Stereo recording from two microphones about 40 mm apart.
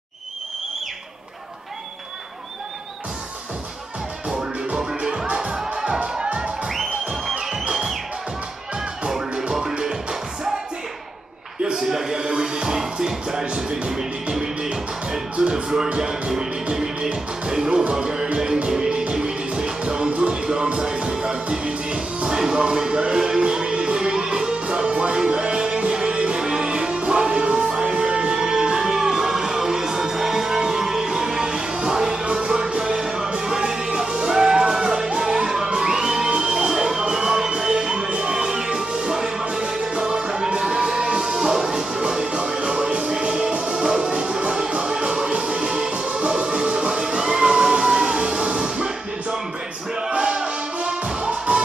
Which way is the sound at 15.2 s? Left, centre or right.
Right.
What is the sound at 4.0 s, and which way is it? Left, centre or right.
Music, centre.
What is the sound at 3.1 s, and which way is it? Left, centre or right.
Music, right.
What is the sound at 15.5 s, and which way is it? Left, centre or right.
Music, centre.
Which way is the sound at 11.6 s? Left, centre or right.
Centre.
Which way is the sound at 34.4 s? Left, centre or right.
Centre.